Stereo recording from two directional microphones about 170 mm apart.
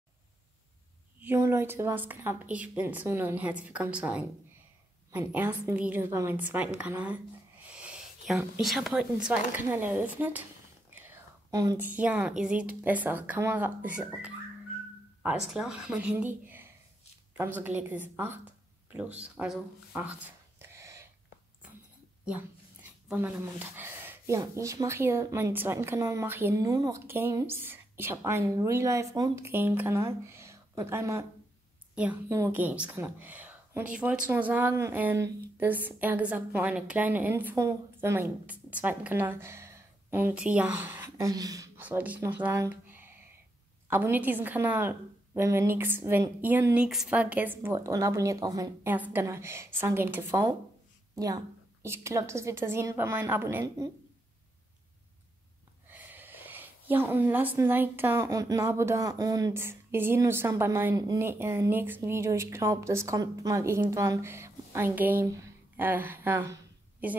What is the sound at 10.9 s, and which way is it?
Whispering, 10° right (ahead or behind).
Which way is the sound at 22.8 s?
10° right (ahead or behind).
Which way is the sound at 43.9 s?
10° right (ahead or behind).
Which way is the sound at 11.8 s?
10° right (ahead or behind).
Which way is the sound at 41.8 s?
10° right (ahead or behind).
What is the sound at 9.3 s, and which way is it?
A woman's voice, 10° right (ahead or behind).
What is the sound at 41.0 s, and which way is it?
Beatboxing, 20° right (ahead or behind).